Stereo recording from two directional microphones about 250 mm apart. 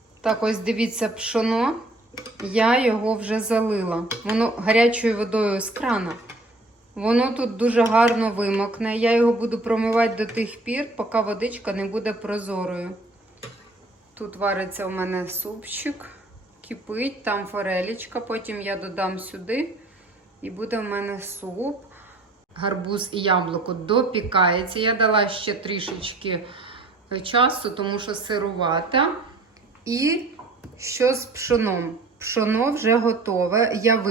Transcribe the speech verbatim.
Так, ось дивіться, пшоно. Я його вже залила. Воно гарячою водою з крана. Воно тут дуже гарно вимокне. Я його буду промивати до тих пір, поки водичка не буде прозорою. Тут вариться у мене супчик. Кипить, там форелечка. Потім я додам сюди. І буде в мене суп. Гарбуз і яблуко допікається. Я дала ще трішечки часу, тому що сирувата. І що з пшоном? Пшоно вже готове. Я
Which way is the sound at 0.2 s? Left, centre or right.
Centre.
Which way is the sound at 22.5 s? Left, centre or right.
Centre.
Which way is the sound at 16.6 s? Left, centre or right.
Centre.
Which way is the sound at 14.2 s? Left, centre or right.
Centre.